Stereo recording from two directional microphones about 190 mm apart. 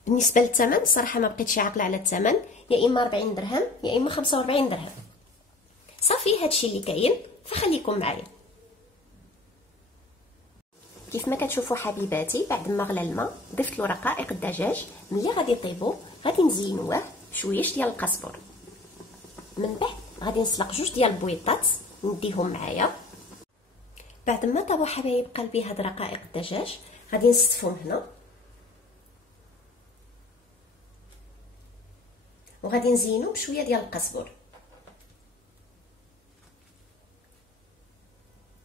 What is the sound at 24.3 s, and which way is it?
A woman's voice, 40° left (ahead or behind).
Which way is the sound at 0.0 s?
40° left (ahead or behind).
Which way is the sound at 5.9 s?
30° left (ahead or behind).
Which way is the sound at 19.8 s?
25° left (ahead or behind).